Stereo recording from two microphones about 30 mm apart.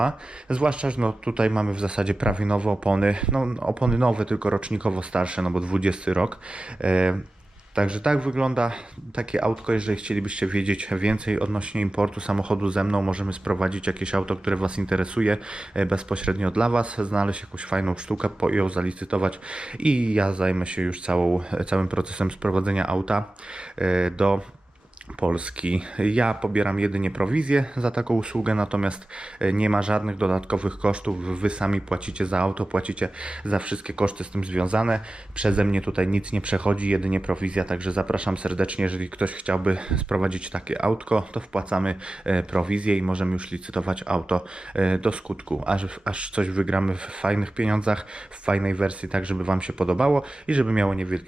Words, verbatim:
Zwłaszcza, że no tutaj mamy w zasadzie prawie nowe opony, no opony nowe, tylko rocznikowo starsze, no bo dwudziesty rok. Także tak wygląda takie autko. Jeżeli chcielibyście wiedzieć więcej odnośnie importu samochodu ze mną, możemy sprowadzić jakieś auto, które Was interesuje bezpośrednio dla Was, znaleźć jakąś fajną sztukę, ją zalicytować i ja zajmę się już całą, całym procesem sprowadzenia auta do Polski. Ja pobieram jedynie prowizję za taką usługę, natomiast nie ma żadnych dodatkowych kosztów. Wy sami płacicie za auto, płacicie za wszystkie koszty z tym związane. Przeze mnie tutaj nic nie przechodzi, jedynie prowizja, także zapraszam serdecznie. Jeżeli ktoś chciałby sprowadzić takie autko, to wpłacamy prowizję i możemy już licytować auto do skutku, aż, aż coś wygramy w fajnych pieniądzach, w fajnej wersji, tak żeby Wam się podobało i żeby miało niewielkie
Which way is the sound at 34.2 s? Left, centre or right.
Right.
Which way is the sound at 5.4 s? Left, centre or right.
Right.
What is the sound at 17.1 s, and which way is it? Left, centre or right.
Speech, right.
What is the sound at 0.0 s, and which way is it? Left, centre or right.
Speech, right.